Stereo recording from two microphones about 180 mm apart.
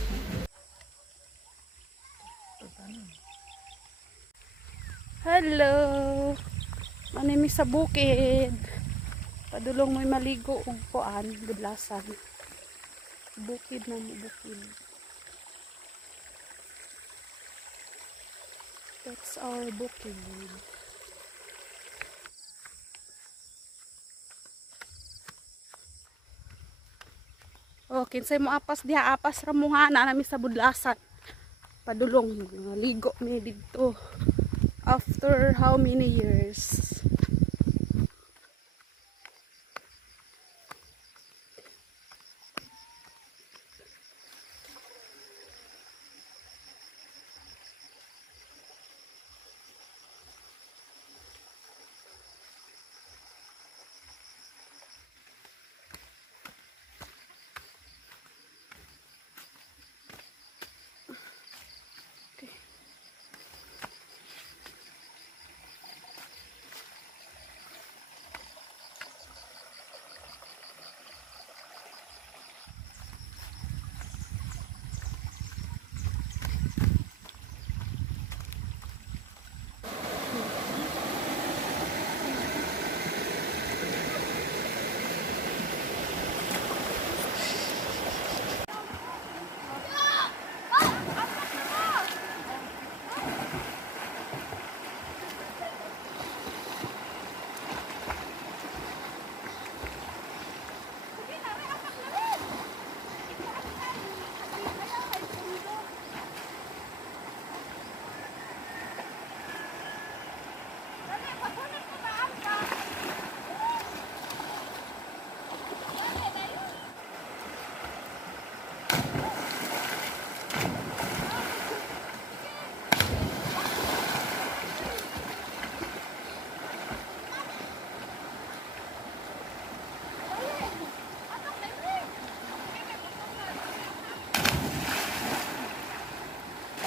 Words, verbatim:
Hello! Manimi sa bukid. Padulong mo'y maligo og kuan, gudlasan. Bukid na mo, bukid. That's our bukid. Oh, kinsay mo apas diha, apas ramuhana nami sa budlasan. Padulong ligo mi dito. After how many years?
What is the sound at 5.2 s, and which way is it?
Speech, 10° right (ahead or behind).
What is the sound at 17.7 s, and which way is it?
Stream, 40° right (ahead or behind).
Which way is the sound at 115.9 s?
25° left (ahead or behind).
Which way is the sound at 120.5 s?
5° right (ahead or behind).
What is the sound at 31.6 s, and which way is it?
Speech, 20° left (ahead or behind).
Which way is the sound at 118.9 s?
20° left (ahead or behind).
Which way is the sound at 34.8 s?
15° right (ahead or behind).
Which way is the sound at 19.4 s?
5° left (ahead or behind).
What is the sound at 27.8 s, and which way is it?
Speech, centre (ahead or behind).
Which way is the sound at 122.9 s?
20° left (ahead or behind).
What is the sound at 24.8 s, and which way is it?
Horse, centre (ahead or behind).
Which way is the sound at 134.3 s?
Centre (ahead or behind).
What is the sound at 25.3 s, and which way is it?
Walk, centre (ahead or behind).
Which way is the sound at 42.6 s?
15° left (ahead or behind).